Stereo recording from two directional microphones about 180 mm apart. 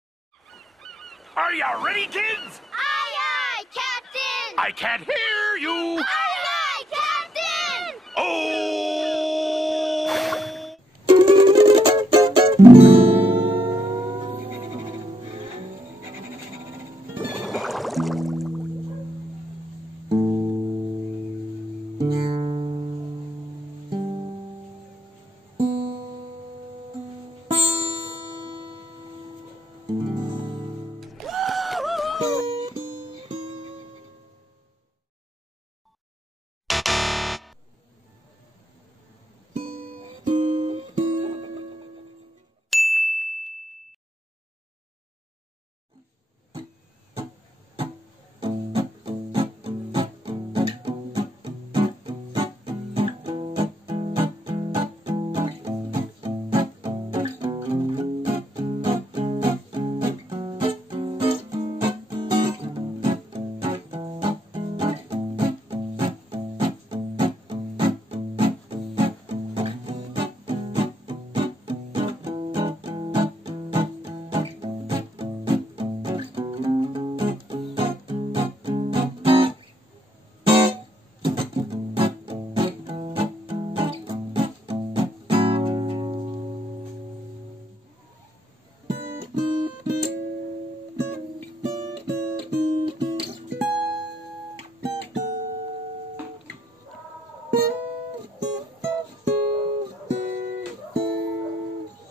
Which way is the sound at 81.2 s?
30° right (ahead or behind).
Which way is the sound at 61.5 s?
30° right (ahead or behind).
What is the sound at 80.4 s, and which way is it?
Guitar, 30° right (ahead or behind).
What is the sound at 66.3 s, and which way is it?
Music, 30° right (ahead or behind).